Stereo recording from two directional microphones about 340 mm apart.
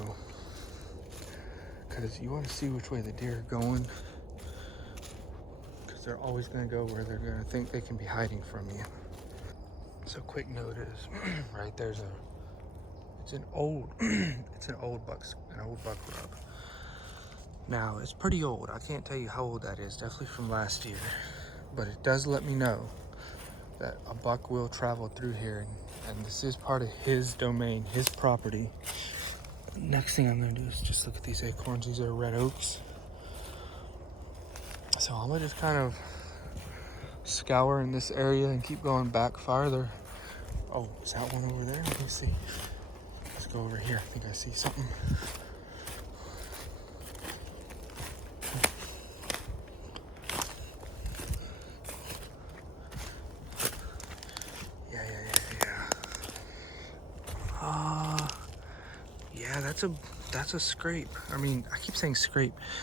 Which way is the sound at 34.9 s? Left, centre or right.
Centre.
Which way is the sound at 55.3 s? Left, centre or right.
Centre.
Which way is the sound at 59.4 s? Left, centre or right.
Centre.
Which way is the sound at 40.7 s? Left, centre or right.
Centre.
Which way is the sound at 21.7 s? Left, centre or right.
Centre.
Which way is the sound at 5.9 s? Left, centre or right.
Centre.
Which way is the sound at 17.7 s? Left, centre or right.
Centre.